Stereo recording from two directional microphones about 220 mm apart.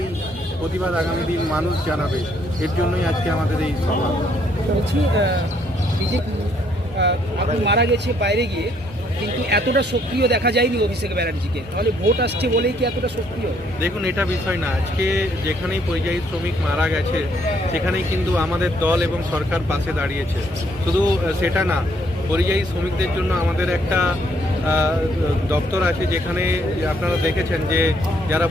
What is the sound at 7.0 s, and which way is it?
Speech, 50° right (ahead or behind).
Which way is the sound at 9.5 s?
50° right (ahead or behind).